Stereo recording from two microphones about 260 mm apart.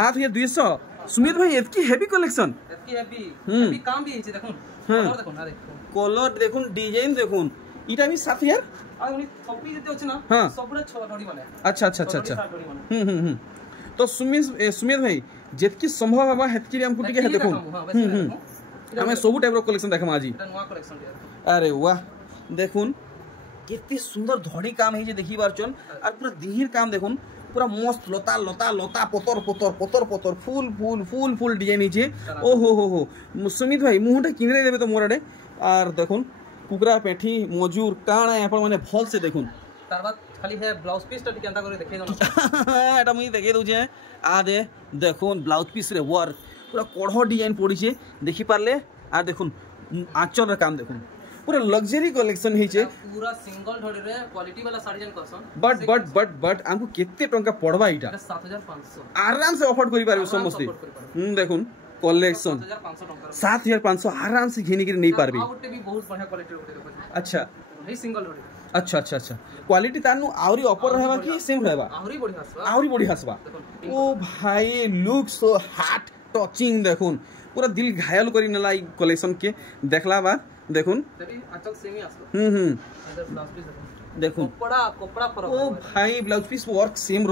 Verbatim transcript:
आठ हजार दुई सौ सुमित भाई एतकी हेवी कलेक्शन एतकी हेवी हेवी काम भी है देखुन कलर देखुन अरे कलर देखुन डिजाइन देखुन इटा भी सात हजार आ उनी थपी जते अछि ना सबुरा छ डोडी माने अच्छा अच्छा अच्छा अच्छा हम हम हम तो सुमित सुमित भाई जेतकी संभव हवा हेतकी हमकु टिके देखुन हम हमें सब टाइप रो कलेक्शन देखम आजी एटा नवा कलेक्शन अरे वाह देखुन केते सुंदर धड़ी काम है जे देखि बारचन और पूरा दिहिर काम देखुन पूरा मस्त लता लता लता पतर पतर पतर पतर फूल फूल फूल फूल डिजाइन है ओ हो हो हो सुमित भाई मुहटा किनरे देबे तो मोरडे और देखुन कुकरा पेठी मजूर काना अपन माने भल से देखुन तार बाद खाली है ब्लाउज पीस टा केंता करे देखे दो एटा मुई देखे दउ जे आ दे देखुन ब्लाउज पीस रे वर्क पूरा कोढ़ डिजाइन पड़ी छे देखि पारले आ देखुन आंचल रे काम देखुन पूरा लग्जरी कलेक्शन है छे पूरा सिंगल धड़ी रे क्वालिटी वाला साड़ी जन करसन बट बट बट बट हमको केते टंका पड़बा इटा सात हजार पाँच सौ आराम से अफोर्ड करि पारबे समस्ते हम देखुन कलेक्शन सात हजार पाँच सौ टंका सात हजार पाँच सौ आराम से घेनी के नहीं पारबे आउटे भी बहुत बढ़िया क्वालिटी रे देखो अच्छा हे सिंगल धड़ी अच्छा अच्छा अच्छा क्वालिटी तानु आउरी अपर रहबा कि सेम रहबा आउरी बढ़िया हसबा आउरी बढ़िया हसबा ओ भाई लुक सो हार्ट टचिंग देखुन पूरा दिल घायल करी नला कलेक्शन के देखला बाद देखुन अचक सेमी आसो हम हम देखुन कपड़ा कपड़ा फरक ओ भाई ब्लाउज पीस वर्क सेम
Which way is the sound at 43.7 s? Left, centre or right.
Left.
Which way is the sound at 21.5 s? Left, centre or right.
Centre.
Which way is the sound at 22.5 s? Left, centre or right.
Left.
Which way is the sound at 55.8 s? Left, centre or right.
Centre.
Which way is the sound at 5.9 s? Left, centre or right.
Left.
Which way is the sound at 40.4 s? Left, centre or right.
Centre.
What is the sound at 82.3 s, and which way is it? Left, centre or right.
Speech, centre.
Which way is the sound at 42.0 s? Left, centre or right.
Left.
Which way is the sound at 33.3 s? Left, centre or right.
Centre.